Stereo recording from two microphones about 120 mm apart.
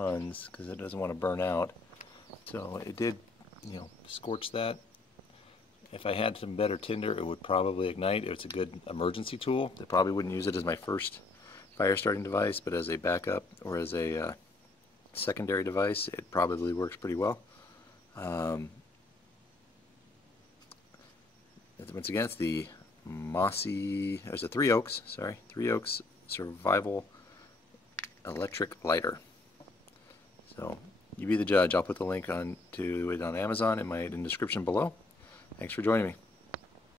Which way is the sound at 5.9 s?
50° left (ahead or behind).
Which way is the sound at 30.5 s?
20° left (ahead or behind).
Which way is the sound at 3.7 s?
45° left (ahead or behind).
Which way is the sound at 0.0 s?
15° left (ahead or behind).